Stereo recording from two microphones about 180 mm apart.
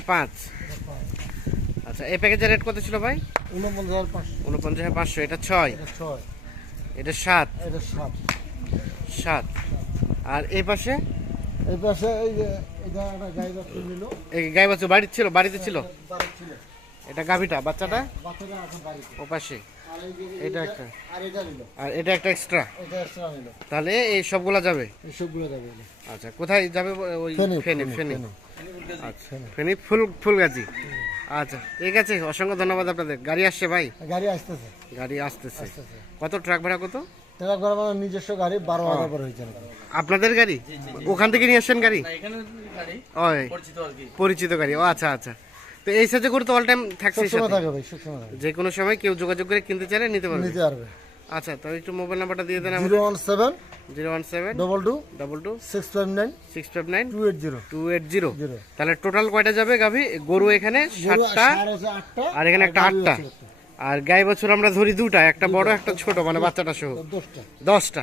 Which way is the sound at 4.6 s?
Centre (ahead or behind).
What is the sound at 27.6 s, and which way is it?
Speech, centre (ahead or behind).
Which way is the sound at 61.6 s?
70° right (ahead or behind).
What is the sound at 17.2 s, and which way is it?
Speech, 5° right (ahead or behind).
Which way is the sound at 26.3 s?
Centre (ahead or behind).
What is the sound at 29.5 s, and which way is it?
Speech, 10° right (ahead or behind).